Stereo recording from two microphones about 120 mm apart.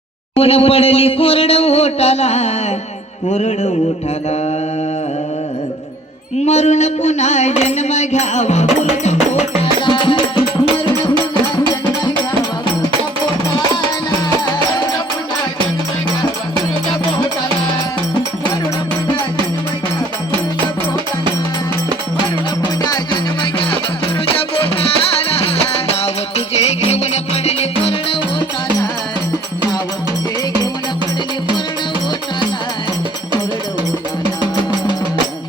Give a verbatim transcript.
ऊन पडली कोरड ओठाला कोरड ओठाला मरून पुन्हा जन्म घ्यावा उलट पोटाला मरून पुन्हा जन्म घ्यावा उलट पोटाला पुन्हा जन्म घ्यावा उलट पोटाला मरून पुन्हा जन्म घ्यावा उलट पोटाला मरून पुन्हा जन्म घ्यावा उलट पोटाला नाव तुझे घेऊन पडले कोरड ओठाला नाव तुझे घेऊन पडले कोरड ओठाला कोरड ओठाला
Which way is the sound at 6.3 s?
70° left (ahead or behind).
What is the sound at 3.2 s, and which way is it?
Music, 70° left (ahead or behind).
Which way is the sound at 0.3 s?
55° left (ahead or behind).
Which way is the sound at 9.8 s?
45° left (ahead or behind).